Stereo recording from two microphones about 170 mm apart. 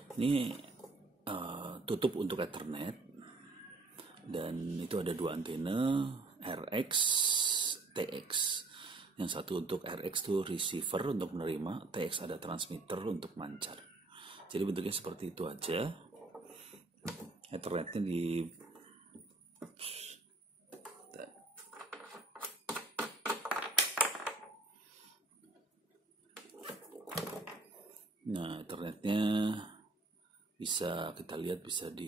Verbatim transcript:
Ini uh, tutup untuk Ethernet, dan itu ada dua antena R X, T X. Yang satu untuk R X itu receiver untuk menerima, T X ada transmitter untuk mancar. Jadi bentuknya seperti itu aja. Ethernetnya di Nah, Ethernetnya bisa kita lihat bisa di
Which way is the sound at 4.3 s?
30° right (ahead or behind).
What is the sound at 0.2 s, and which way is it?
Speech, 30° right (ahead or behind).